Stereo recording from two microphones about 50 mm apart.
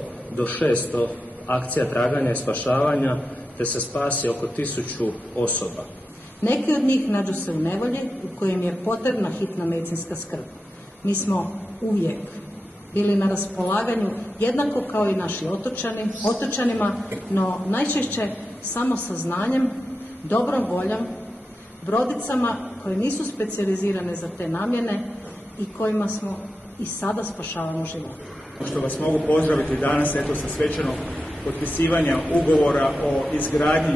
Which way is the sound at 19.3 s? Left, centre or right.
Left.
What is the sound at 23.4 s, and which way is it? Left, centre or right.
A man's voice, left.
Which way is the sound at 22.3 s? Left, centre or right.
Left.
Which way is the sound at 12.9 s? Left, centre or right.
Left.